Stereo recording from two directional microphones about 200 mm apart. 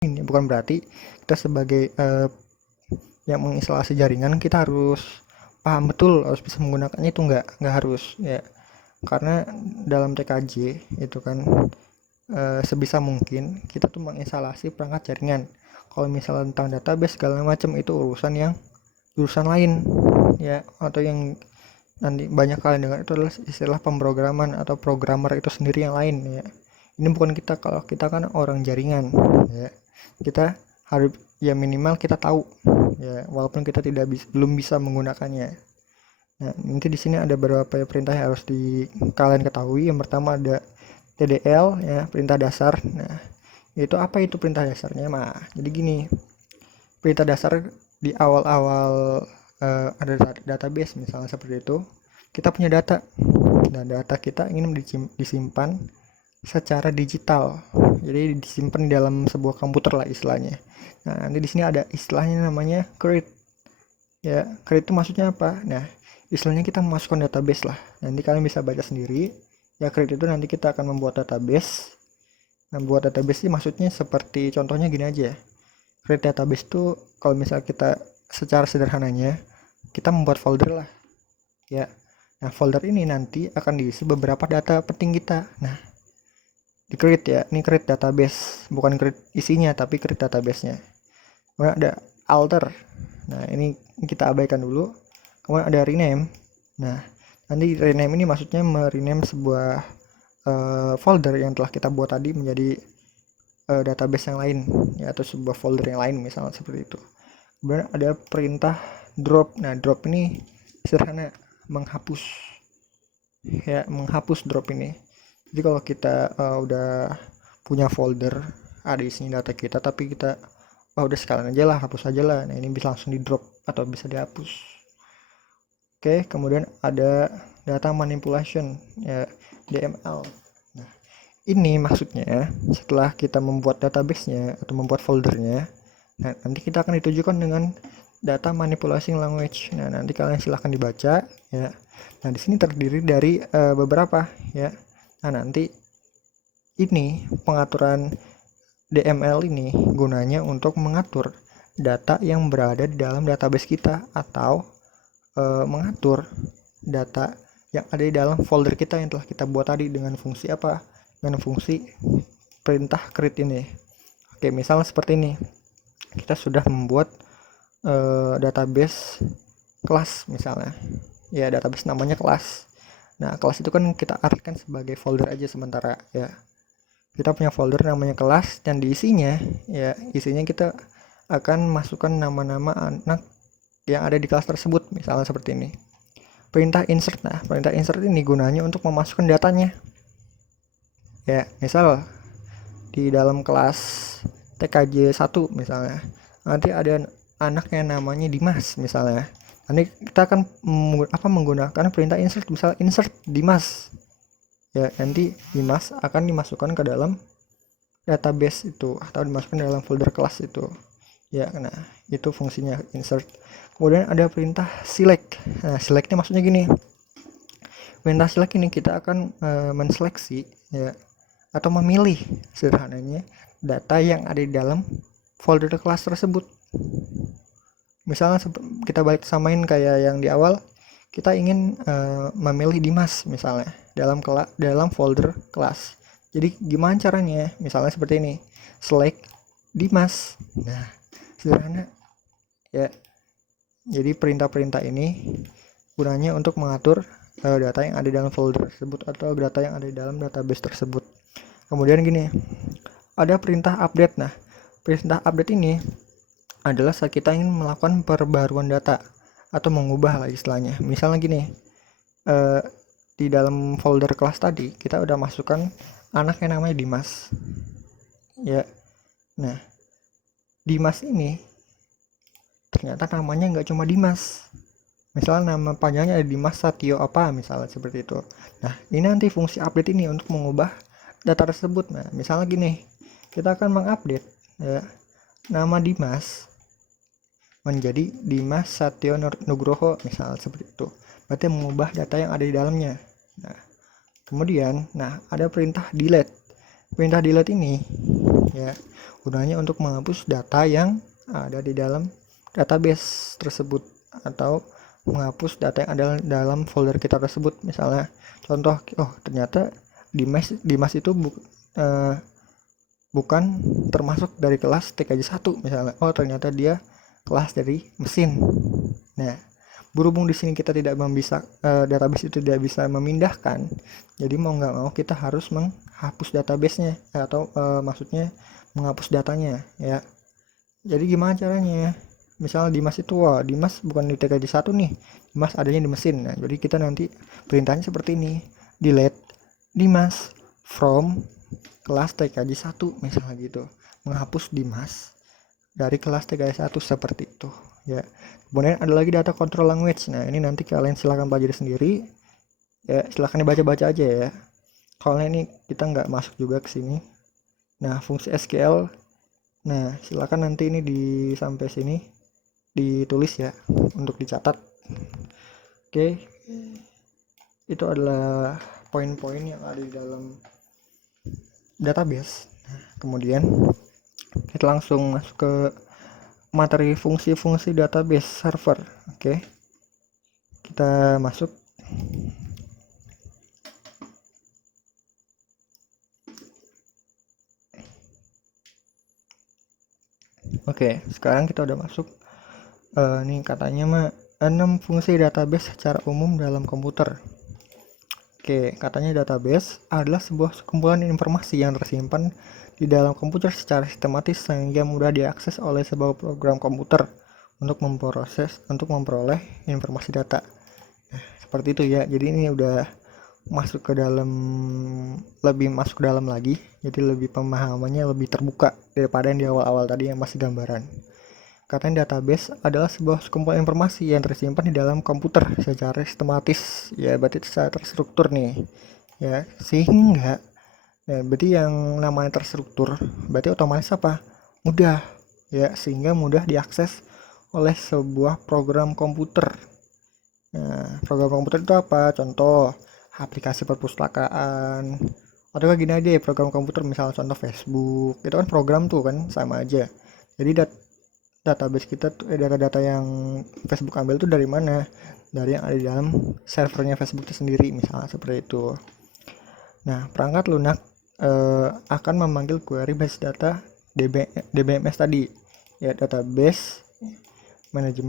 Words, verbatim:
ini bukan berarti kita sebagai uh, yang menginstalasi jaringan kita harus paham betul, harus bisa menggunakannya, itu enggak enggak harus ya. Karena dalam T K J itu kan uh, sebisa mungkin kita tuh menginstalasi perangkat jaringan. Kalau misalnya tentang database segala macam itu urusan yang urusan lain ya, atau yang nanti banyak kalian dengar itu adalah istilah pemrograman atau programmer itu sendiri yang lain ya. Ini bukan kita, kalau kita kan orang jaringan ya, kita harus ya minimal kita tahu ya, walaupun kita tidak bis, belum bisa menggunakannya. Nah, nanti di sini ada beberapa perintah yang harus di kalian ketahui. Yang pertama ada T D L ya, perintah dasar. Nah, itu apa itu perintah dasarnya? Nah, jadi gini, perintah dasar di awal-awal Uh, ada database misalnya seperti itu, kita punya data dan data kita ingin disimpan secara digital, jadi disimpan di dalam sebuah komputer lah istilahnya. Nah, nanti di sini ada istilahnya namanya create ya. Create itu maksudnya apa? Nah, istilahnya kita memasukkan database lah, nanti kalian bisa baca sendiri ya. Create itu nanti kita akan membuat database. Nah, buat database ini maksudnya seperti contohnya gini aja, create database itu kalau misalnya kita secara sederhananya kita membuat folder lah ya. Nah, folder ini nanti akan diisi beberapa data penting kita. Nah, di create ya, ini create database, bukan create isinya tapi create database-nya. Kemudian ada alter. Nah, ini kita abaikan dulu. Kemudian ada rename. Nah, nanti rename ini maksudnya merename sebuah uh, folder yang telah kita buat tadi menjadi uh, database yang lain ya, atau sebuah folder yang lain misalnya seperti itu. Kemudian ada perintah drop. Nah, drop ini sederhana, menghapus ya, menghapus drop ini. Jadi kalau kita uh, udah punya folder ada isinya data kita, tapi kita oh, udah sekalian aja lah, hapus aja lah. Nah, ini bisa langsung di drop atau bisa dihapus. Oke, kemudian ada data manipulation ya, D M L. Nah, ini maksudnya setelah kita membuat database-nya atau membuat foldernya, nah, nanti kita akan ditujukan dengan data manipulation language. Nah, nanti kalian silahkan dibaca ya. Nah, di sini terdiri dari uh, beberapa ya. Nah, nanti ini pengaturan D M L ini gunanya untuk mengatur data yang berada di dalam database kita, atau uh, mengatur data yang ada di dalam folder kita yang telah kita buat tadi dengan fungsi apa? Dengan fungsi perintah create ini. Oke, misalnya seperti ini. Kita sudah membuat uh, database kelas misalnya ya, database namanya kelas. Nah, kelas itu kan kita artikan sebagai folder aja sementara ya. Kita punya folder namanya kelas, dan di isinya ya, isinya kita akan masukkan nama-nama anak yang ada di kelas tersebut misalnya seperti ini. Perintah insert. Nah, perintah insert ini gunanya untuk memasukkan datanya ya. Misal di dalam kelas T K J satu misalnya, nanti ada anak yang namanya Dimas misalnya. Nanti kita akan apa menggunakan perintah insert, misal insert Dimas ya, nanti Dimas akan dimasukkan ke dalam database itu atau dimasukkan ke dalam folder kelas itu ya. Nah, itu fungsinya insert. Kemudian ada perintah select. Nah, selectnya maksudnya gini, perintah select ini kita akan e, menseleksi ya, atau memilih sederhananya data yang ada di dalam folder kelas tersebut. Misalnya kita balik samain kayak yang di awal, kita ingin uh, memilih Dimas misalnya dalam kela dalam folder kelas. Jadi gimana caranya? Misalnya seperti ini, select Dimas. Nah, sederhana ya. Jadi perintah-perintah ini gunanya untuk mengatur uh, data yang ada dalam folder tersebut atau data yang ada di dalam database tersebut. Kemudian gini, ada perintah update. Nah, perintah update ini adalah saat kita ingin melakukan perbaruan data atau mengubah lah istilahnya. Misalnya gini, uh, di dalam folder kelas tadi kita udah masukkan anak yang namanya Dimas, ya. Nah, Dimas ini ternyata namanya nggak cuma Dimas. Misalnya nama panjangnya ada Dimas Satyo apa, misalnya seperti itu. Nah, ini nanti fungsi update ini untuk mengubah data tersebut. Nah, misalnya gini, kita akan mengupdate ya, nama Dimas menjadi Dimas Satyo Nugroho, misalnya seperti itu. Berarti mengubah data yang ada di dalamnya. Nah, kemudian, nah ada perintah delete. Perintah delete ini ya gunanya untuk menghapus data yang ada di dalam database tersebut atau menghapus data yang ada dalam folder kita tersebut. Misalnya contoh, oh ternyata Dimas Dimas itu bu, uh, bukan termasuk dari kelas T K J satu misalnya. Oh ternyata dia kelas dari mesin. Nah, berhubung di sini kita tidak bisa uh, database itu tidak bisa memindahkan, jadi mau nggak mau kita harus menghapus database-nya atau uh, maksudnya menghapus datanya ya. Jadi gimana caranya? Misalnya Dimas itu, wah Dimas bukan di T K J satu nih, Dimas adanya di mesin. Nah, jadi kita nanti perintahnya seperti ini, delete Dimas from kelas T K J satu misalnya gitu, menghapus Dimas dari kelas T K J satu seperti itu ya. Kemudian ada lagi data control language. Nah, ini nanti kalian silahkan pelajari sendiri ya, silahkan dibaca-baca aja ya, soalnya ini kita nggak masuk juga ke sini. Nah, fungsi S Q L, nah silahkan nanti ini di sampai sini ditulis ya untuk dicatat. Oke, itu adalah poin-poin yang ada di dalam database. Nah, kemudian kita langsung masuk ke materi fungsi-fungsi database server. Oke, kita masuk. Oke, sekarang kita udah masuk. Uh, nih katanya mah enam fungsi database secara umum dalam komputer. Oke, katanya database adalah sebuah kumpulan informasi yang tersimpan di dalam komputer secara sistematis sehingga mudah diakses oleh sebuah program komputer untuk memproses untuk memperoleh informasi data. Nah, seperti itu ya. Jadi ini udah masuk ke dalam lebih masuk ke dalam lagi. Jadi lebih pemahamannya lebih terbuka daripada yang di awal-awal tadi yang masih gambaran. Katanya database adalah sebuah kumpulan informasi yang tersimpan di dalam komputer secara sistematis, ya berarti secara terstruktur nih, ya sehingga, ya berarti yang namanya terstruktur, berarti otomatis apa? Mudah, ya sehingga mudah diakses oleh sebuah program komputer. Nah, program komputer itu apa? Contoh, aplikasi perpustakaan, atau gini aja ya, program komputer misalnya contoh Facebook, itu kan program tuh kan sama aja. Jadi dat database kita tuh, eh, data-data yang Facebook ambil tuh dari mana? Dari yang ada di dalam servernya Facebook itu sendiri, misalnya seperti itu. Nah, perangkat lunak eh, akan memanggil query base data D B M S tadi, ya database management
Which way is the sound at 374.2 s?
40° left (ahead or behind).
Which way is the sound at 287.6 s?
45° left (ahead or behind).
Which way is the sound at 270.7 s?
40° left (ahead or behind).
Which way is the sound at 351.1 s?
40° left (ahead or behind).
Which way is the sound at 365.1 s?
35° left (ahead or behind).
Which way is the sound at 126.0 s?
40° left (ahead or behind).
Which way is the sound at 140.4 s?
45° left (ahead or behind).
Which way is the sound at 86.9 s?
45° left (ahead or behind).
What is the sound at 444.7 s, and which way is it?
Speech, 45° left (ahead or behind).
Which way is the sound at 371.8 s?
45° left (ahead or behind).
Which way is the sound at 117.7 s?
50° left (ahead or behind).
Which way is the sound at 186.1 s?
45° left (ahead or behind).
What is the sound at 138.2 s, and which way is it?
Speech, 50° left (ahead or behind).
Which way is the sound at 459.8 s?
45° left (ahead or behind).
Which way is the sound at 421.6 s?
45° left (ahead or behind).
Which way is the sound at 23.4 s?
45° left (ahead or behind).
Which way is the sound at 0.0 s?
45° left (ahead or behind).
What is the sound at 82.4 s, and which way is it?
Speech, 45° left (ahead or behind).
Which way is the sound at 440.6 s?
45° left (ahead or behind).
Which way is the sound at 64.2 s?
45° left (ahead or behind).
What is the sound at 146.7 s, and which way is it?
Speech, 45° left (ahead or behind).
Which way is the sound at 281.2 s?
45° left (ahead or behind).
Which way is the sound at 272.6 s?
45° left (ahead or behind).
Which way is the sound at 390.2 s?
40° left (ahead or behind).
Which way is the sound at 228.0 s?
45° left (ahead or behind).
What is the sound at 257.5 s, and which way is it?
Speech, 50° left (ahead or behind).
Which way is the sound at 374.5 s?
45° left (ahead or behind).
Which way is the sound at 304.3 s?
45° left (ahead or behind).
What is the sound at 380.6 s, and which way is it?
Speech, 45° left (ahead or behind).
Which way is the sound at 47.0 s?
45° left (ahead or behind).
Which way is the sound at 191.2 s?
50° left (ahead or behind).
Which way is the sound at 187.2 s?
45° left (ahead or behind).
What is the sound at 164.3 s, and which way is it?
Speech, 45° left (ahead or behind).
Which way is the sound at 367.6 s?
40° left (ahead or behind).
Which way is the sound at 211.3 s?
40° left (ahead or behind).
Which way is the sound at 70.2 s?
40° left (ahead or behind).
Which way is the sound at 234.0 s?
50° left (ahead or behind).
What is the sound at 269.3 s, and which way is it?
Speech, 40° left (ahead or behind).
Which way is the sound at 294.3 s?
40° left (ahead or behind).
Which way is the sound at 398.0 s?
45° left (ahead or behind).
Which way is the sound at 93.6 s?
45° left (ahead or behind).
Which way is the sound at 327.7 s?
45° left (ahead or behind).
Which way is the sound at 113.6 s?
45° left (ahead or behind).